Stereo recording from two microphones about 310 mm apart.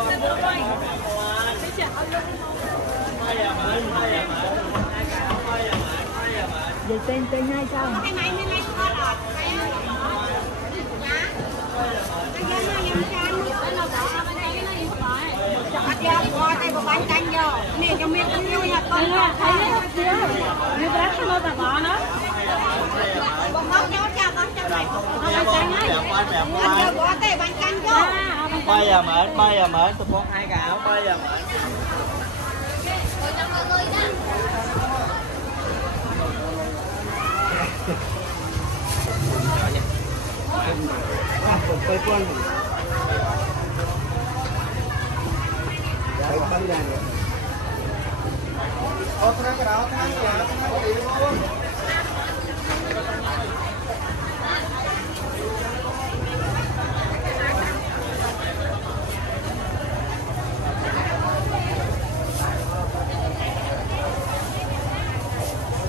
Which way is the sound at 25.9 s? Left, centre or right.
Centre.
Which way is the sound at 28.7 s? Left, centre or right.
Right.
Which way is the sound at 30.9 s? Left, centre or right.
Right.